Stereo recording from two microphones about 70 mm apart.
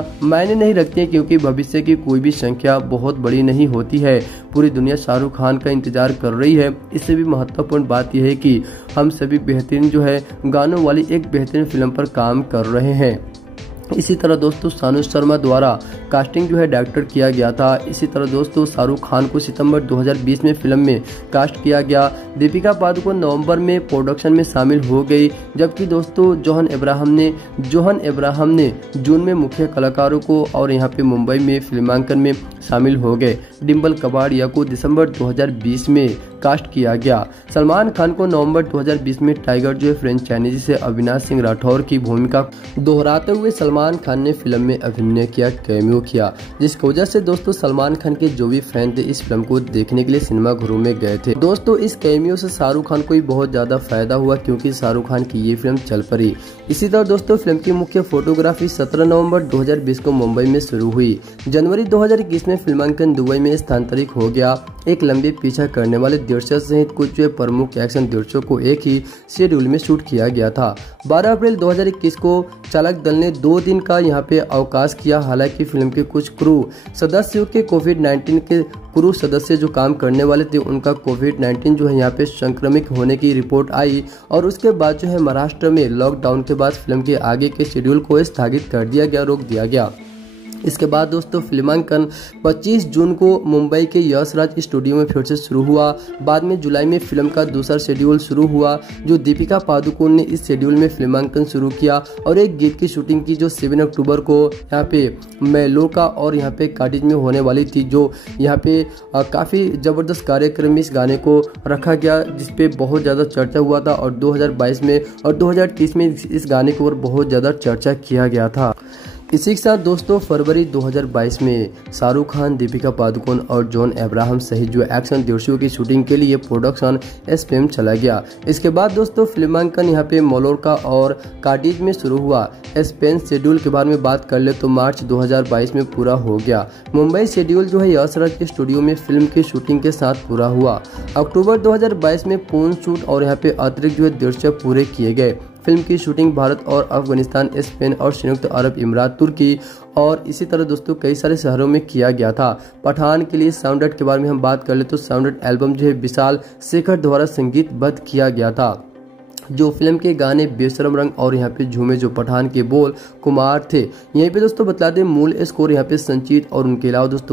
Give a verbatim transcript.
मायने नहीं रखती है, क्योंकि भविष्य की कोई भी संख्या बहुत बड़ी नहीं होती है। पूरी दुनिया शाहरुख खान का इंतजार कर रही है। इससे भी महत्वपूर्ण बात यह है कि हम सभी बेहतरीन जो है गानों वाली एक बेहतरीन फिल्म पर काम कर रहे हैं। इसी तरह दोस्तों सानू शर्मा द्वारा कास्टिंग जो है डायरेक्टर किया गया था। इसी तरह दोस्तों शाहरुख खान को सितंबर दो हज़ार बीस में फिल्म में कास्ट किया गया। दीपिका पादुकोण नवंबर में प्रोडक्शन में शामिल हो गई, जबकि दोस्तों जोहन अब्राहम ने जोहन अब्राहम ने जून में मुख्य कलाकारों को और यहां पे मुंबई में फिल्मांकन में शामिल हो गए। डिम्पल कपाड़िया को दिसंबर दो हज़ार बीस में कास्ट किया गया। सलमान खान को नवंबर दो हज़ार बीस में टाइगर जो है फ्रेंचाइजी से अविनाश सिंह राठौर की भूमिका दोहराते हुए सलमान खान ने फिल्म में अभिनय किया, कैमियो किया, जिसकी वजह से दोस्तों सलमान खान के जो भी फैन थे इस फिल्म को देखने के लिए सिनेमा घरों में गए थे। दोस्तों इस कैमियो से शाहरुख खान को भी बहुत ज्यादा फायदा हुआ, क्योंकि शाहरुख खान की ये फिल्म चल पड़ी। इसी तरह दोस्तों फिल्म की मुख्य फोटोग्राफी सत्रह नवंबर दो हज़ार बीस को मुंबई में शुरू हुई। जनवरी दो हज़ार इक्कीस में फिल्मांकन दुबई में स्थानांतरित हो गया। एक लंबे पीछा करने वाले दृश्य सहित कुछ प्रमुख एक्शन दृश्यों को एक ही शेड्यूल में शूट किया गया था। बारह अप्रैल दो हज़ार इक्कीस को चालक दल ने दो दिन का यहाँ पे अवकाश किया। हालांकि फिल्म के कुछ क्रू सदस्यों के कोविड नाइन्टीन के क्रू सदस्य जो काम करने वाले थे उनका कोविड नाइन्टीन जो है यहाँ पे संक्रमित होने की रिपोर्ट आई, और उसके बाद जो है महाराष्ट्र में लॉकडाउन के बाद फिल्म के आगे के शेड्यूल को स्थगित कर दिया गया, रोक दिया गया। इसके बाद दोस्तों फिल्मांकन पच्चीस जून को मुंबई के यश राज स्टूडियो में फिर से शुरू हुआ। बाद में जुलाई में फिल्म का दूसरा शेड्यूल शुरू हुआ, जो दीपिका पादुकोण ने इस शेड्यूल में फिल्मांकन शुरू किया और एक गीत की शूटिंग की, जो सात अक्टूबर को यहाँ पे मेलोका और यहाँ पे काटेज में होने वाली थी। जो यहाँ पे काफ़ी ज़बरदस्त कार्यक्रम इस गाने को रखा गया, जिसपे बहुत ज़्यादा चर्चा हुआ था, और दो हज़ार बाईस में और दो हज़ार तीस में इस गाने के ऊपर बहुत ज़्यादा चर्चा किया गया था। इसी के साथ दोस्तों फरवरी दो हज़ार बाईस में शाहरुख खान, दीपिका पादुकोण और जोहन अब्राहम सहित जो एक्शन दृश्यों की शूटिंग के लिए प्रोडक्शन एसपीएम चला गया। इसके बाद दोस्तों फिल्मांकन यहाँ पे मेलोका और काटेज में शुरू हुआ। स्पेन शेड्यूल के बारे में बात कर ले तो मार्च दो हज़ार बाईस में पूरा हो गया। मुंबई शेड्यूल जो है यश राज के स्टूडियो में फिल्म की शूटिंग के साथ पूरा हुआ। अक्टूबर दो हज़ार बाईस में पूर्ण शूट और यहाँ पे अतिरिक्त जो है दृश्य पूरे किए गए। फिल्म की शूटिंग भारत और अफगानिस्तान, स्पेन और संयुक्त अरब अमीरात, तुर्की और इसी तरह दोस्तों कई सारे शहरों में किया गया था। पठान के लिए साउंड ट्रैक के बारे में हम बात कर ले तो साउंड ट्रैक एल्बम जो है विशाल शेखर द्वारा संगीतबद्ध किया गया था। जो फिल्म के गाने बेशरम रंग और यहाँ पे झूमे जो पठान के बोल कुमार थे। यहीं पे दोस्तों बता दें मूल स्कोर यहाँ पे संचित और उनके अलावा दोस्तों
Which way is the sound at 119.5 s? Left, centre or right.
Right.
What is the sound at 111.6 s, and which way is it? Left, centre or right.
Speech, right.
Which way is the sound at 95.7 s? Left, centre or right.
Right.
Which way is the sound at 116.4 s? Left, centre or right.
Right.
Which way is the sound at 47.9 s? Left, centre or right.
Right.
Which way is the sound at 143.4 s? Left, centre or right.
Right.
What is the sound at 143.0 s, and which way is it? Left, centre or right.
Speech, right.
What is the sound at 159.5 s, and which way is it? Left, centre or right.
Speech, right.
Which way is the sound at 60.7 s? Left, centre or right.
Right.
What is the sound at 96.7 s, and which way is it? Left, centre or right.
Speech, right.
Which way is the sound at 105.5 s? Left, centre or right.
Right.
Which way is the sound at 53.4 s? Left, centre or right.
Right.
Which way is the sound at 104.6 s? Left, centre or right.
Right.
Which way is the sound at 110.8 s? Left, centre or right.
Right.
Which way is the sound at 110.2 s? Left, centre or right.
Right.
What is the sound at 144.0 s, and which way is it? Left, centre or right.
Speech, right.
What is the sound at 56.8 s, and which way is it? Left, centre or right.
Speech, right.